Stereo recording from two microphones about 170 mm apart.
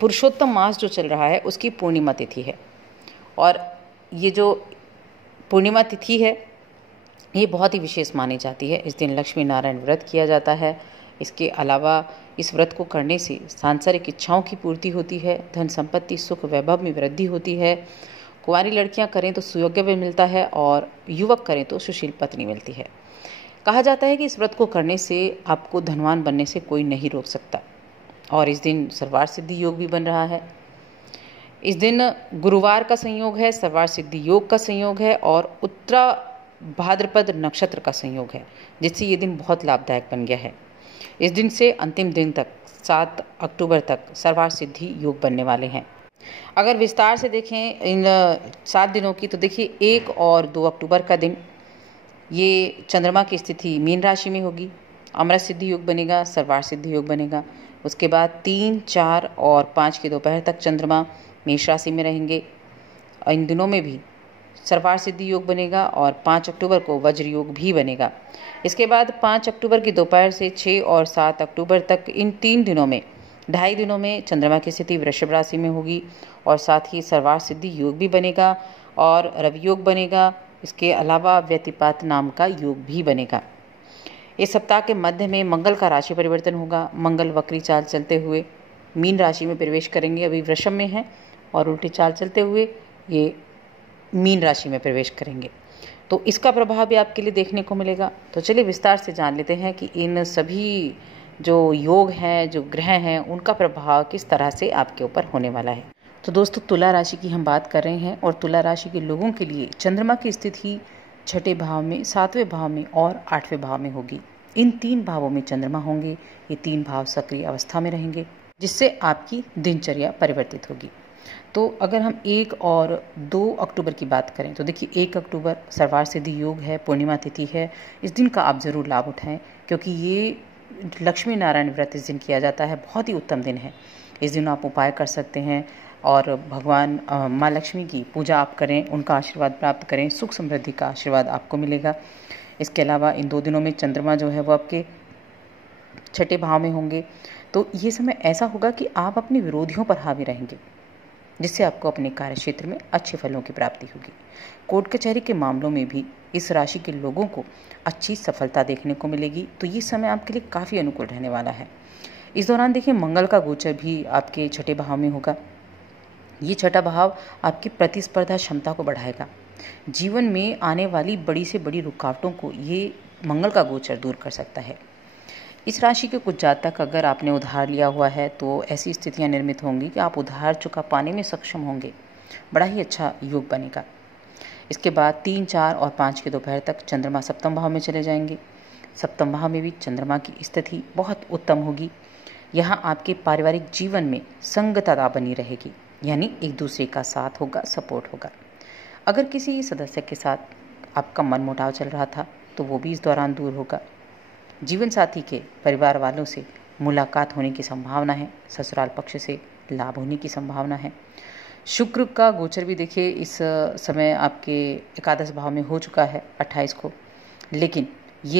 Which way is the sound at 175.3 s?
15° right (ahead or behind).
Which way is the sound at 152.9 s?
15° right (ahead or behind).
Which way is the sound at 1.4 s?
25° right (ahead or behind).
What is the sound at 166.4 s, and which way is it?
A woman's voice, 15° right (ahead or behind).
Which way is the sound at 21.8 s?
25° right (ahead or behind).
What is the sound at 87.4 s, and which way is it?
Speech, 25° right (ahead or behind).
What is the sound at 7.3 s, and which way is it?
A woman's voice, 20° right (ahead or behind).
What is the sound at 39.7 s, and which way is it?
A woman's voice, 35° right (ahead or behind).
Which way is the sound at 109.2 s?
20° right (ahead or behind).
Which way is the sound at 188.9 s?
10° right (ahead or behind).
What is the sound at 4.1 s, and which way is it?
A woman's voice, 20° right (ahead or behind).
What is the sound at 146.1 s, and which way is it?
A woman's voice, 25° right (ahead or behind).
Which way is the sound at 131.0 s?
15° right (ahead or behind).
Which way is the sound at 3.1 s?
20° right (ahead or behind).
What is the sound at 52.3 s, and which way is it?
A woman's voice, 30° right (ahead or behind).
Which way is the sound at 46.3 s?
40° right (ahead or behind).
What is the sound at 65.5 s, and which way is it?
A woman's voice, 30° right (ahead or behind).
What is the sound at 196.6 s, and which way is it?
A woman's voice, 20° right (ahead or behind).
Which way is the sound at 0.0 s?
30° right (ahead or behind).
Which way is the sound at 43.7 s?
25° right (ahead or behind).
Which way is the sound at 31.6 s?
30° right (ahead or behind).